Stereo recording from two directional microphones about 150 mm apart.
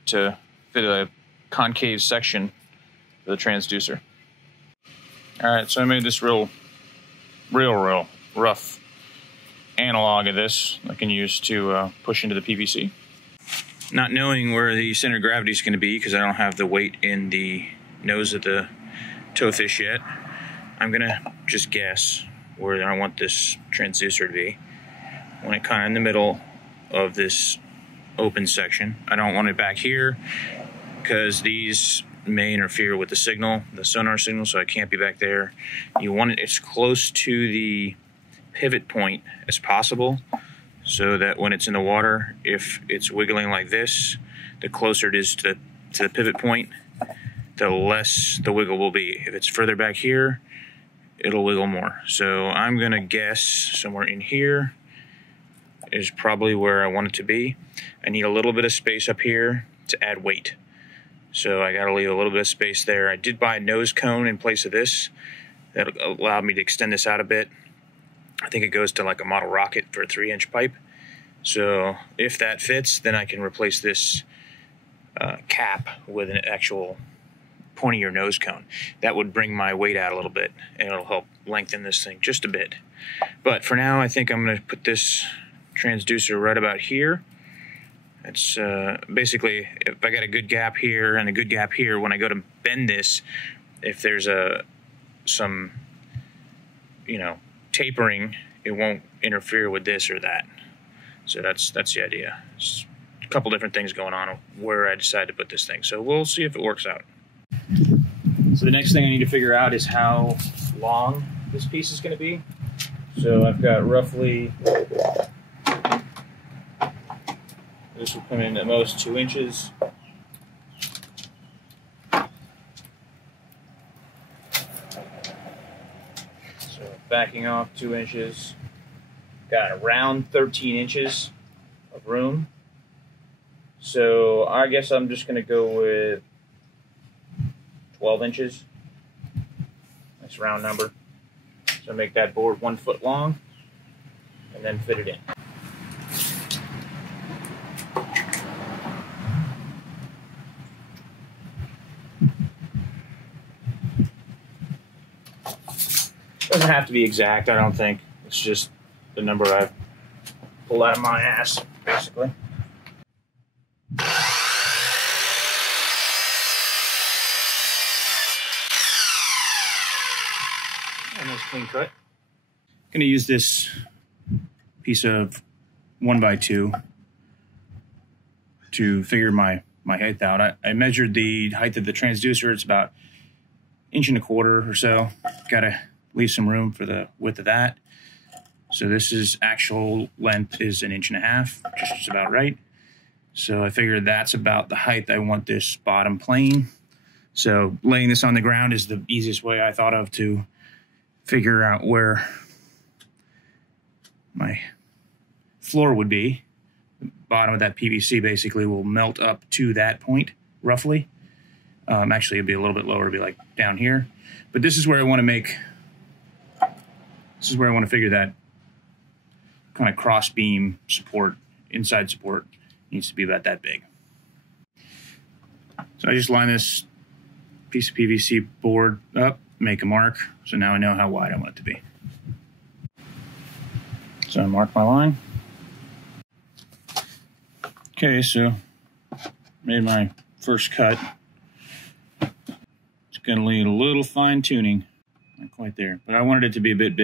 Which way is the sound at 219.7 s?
60° right (ahead or behind).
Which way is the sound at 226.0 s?
65° right (ahead or behind).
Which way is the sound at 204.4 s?
90° right.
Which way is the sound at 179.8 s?
65° right (ahead or behind).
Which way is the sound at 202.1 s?
90° right.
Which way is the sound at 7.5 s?
5° right (ahead or behind).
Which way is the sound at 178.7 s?
80° right.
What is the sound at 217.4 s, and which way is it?
Speech, 70° right (ahead or behind).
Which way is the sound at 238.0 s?
45° right (ahead or behind).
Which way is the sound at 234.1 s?
40° right (ahead or behind).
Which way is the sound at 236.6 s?
30° right (ahead or behind).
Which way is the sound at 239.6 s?
50° right (ahead or behind).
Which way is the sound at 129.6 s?
30° right (ahead or behind).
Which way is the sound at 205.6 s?
55° right (ahead or behind).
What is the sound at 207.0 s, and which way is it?
Speech, 65° right (ahead or behind).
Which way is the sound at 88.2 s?
10° right (ahead or behind).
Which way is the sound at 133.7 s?
30° right (ahead or behind).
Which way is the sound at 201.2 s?
90° right.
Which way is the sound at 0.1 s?
10° right (ahead or behind).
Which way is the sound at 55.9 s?
10° right (ahead or behind).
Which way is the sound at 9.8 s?
5° right (ahead or behind).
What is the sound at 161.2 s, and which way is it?
Speech, 15° right (ahead or behind).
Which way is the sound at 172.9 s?
50° right (ahead or behind).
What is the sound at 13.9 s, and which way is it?
Speech, 10° right (ahead or behind).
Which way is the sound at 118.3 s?
40° right (ahead or behind).